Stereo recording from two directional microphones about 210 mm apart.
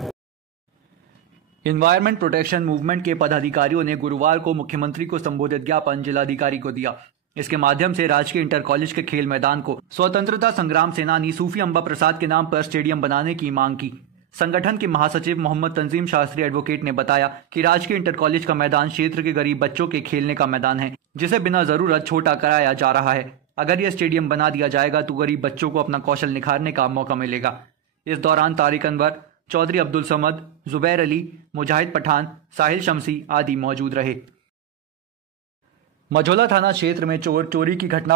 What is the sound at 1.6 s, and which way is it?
A man's voice, 45° right (ahead or behind).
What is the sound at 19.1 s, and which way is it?
A man's voice, 45° right (ahead or behind).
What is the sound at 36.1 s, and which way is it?
Speech, 50° right (ahead or behind).